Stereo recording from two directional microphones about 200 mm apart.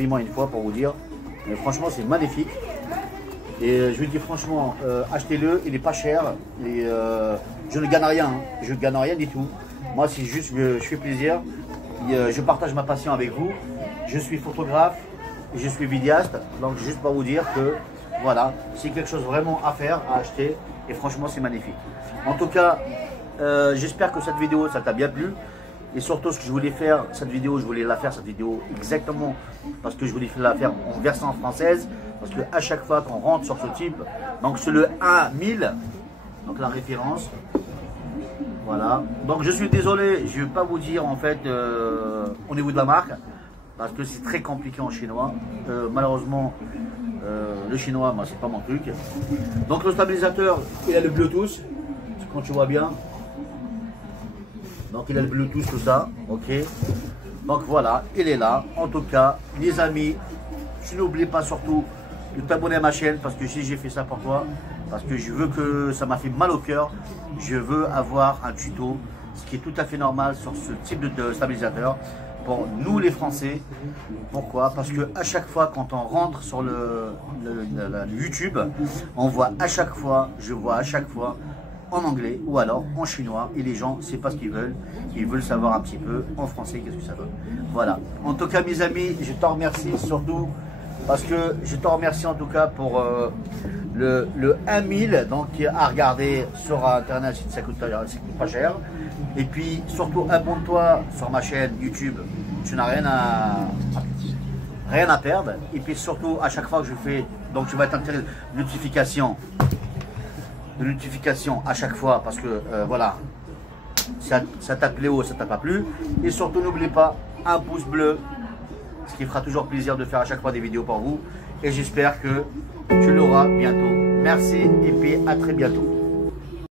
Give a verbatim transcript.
Une fois pour vous dire, mais franchement c'est magnifique et je vous dis franchement euh, achetez-le, il n'est pas cher et euh, je ne gagne rien, hein. Je ne gagne rien du tout. Moi c'est juste que je fais plaisir et, euh, je partage ma passion avec vous. Je suis photographe et je suis vidéaste, donc juste pour vous dire que voilà, c'est quelque chose vraiment à faire, à acheter et franchement c'est magnifique. En tout cas euh, j'espère que cette vidéo ça t'a bien plu. Et surtout, ce que je voulais faire, cette vidéo, je voulais la faire, cette vidéo exactement, parce que je voulais la faire en version française, parce qu'à chaque fois qu'on rentre sur ce type, donc c'est le un mille, donc la référence, voilà. Donc je suis désolé, je ne vais pas vous dire en fait euh, au niveau de la marque, parce que c'est très compliqué en chinois. Euh, malheureusement, euh, le chinois, moi, c'est pas mon truc. Donc le stabilisateur, il a le Bluetooth, quand tu vois bien. Donc il a le Bluetooth, tout ça, ok. Donc voilà, il est là. En tout cas, les amis, tu n'oublies pas surtout de t'abonner à ma chaîne parce que si j'ai fait ça pour toi, parce que je veux que ça m'a fait mal au cœur, je veux avoir un tuto, ce qui est tout à fait normal sur ce type de stabilisateur pour nous les Français. Pourquoi? Parce que à chaque fois quand on rentre sur le, le, le, le YouTube, on voit à chaque fois, je vois à chaque fois en anglais ou alors en chinois et les gens ne savent pas ce qu'ils veulent, ils veulent savoir un petit peu en français qu'est-ce que ça veut. Voilà, en tout cas mes amis, je te remercie surtout parce que je te remercie en tout cas pour euh, le, le un mille donc à regarder sur internet, ça coûte, ça coûte pas cher. Et puis surtout abonne-toi sur ma chaîne YouTube, tu n'as rien à, rien à perdre. Et puis surtout à chaque fois que je fais, donc tu vas être intéressé de notification. de notification à chaque fois parce que euh, voilà, ça, ça t'a plu ou ça t'a pas plu. Et surtout n'oubliez pas un pouce bleu, ce qui fera toujours plaisir de faire à chaque fois des vidéos pour vous et j'espère que tu l'auras bientôt. Merci et puis à très bientôt.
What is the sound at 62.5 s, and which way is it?
A man's voice, centre (ahead or behind).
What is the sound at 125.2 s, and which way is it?
A man's voice, 5° right (ahead or behind).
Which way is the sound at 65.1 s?
5° right (ahead or behind).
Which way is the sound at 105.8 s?
Centre (ahead or behind).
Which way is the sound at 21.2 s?
Centre (ahead or behind).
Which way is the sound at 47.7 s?
10° right (ahead or behind).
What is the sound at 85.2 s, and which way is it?
A man's voice, centre (ahead or behind).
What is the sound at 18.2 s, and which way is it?
Speech, centre (ahead or behind).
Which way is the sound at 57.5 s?
5° right (ahead or behind).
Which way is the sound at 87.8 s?
Centre (ahead or behind).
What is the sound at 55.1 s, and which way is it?
Speech, 20° right (ahead or behind).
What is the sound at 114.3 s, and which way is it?
A man's voice, centre (ahead or behind).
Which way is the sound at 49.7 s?
10° right (ahead or behind).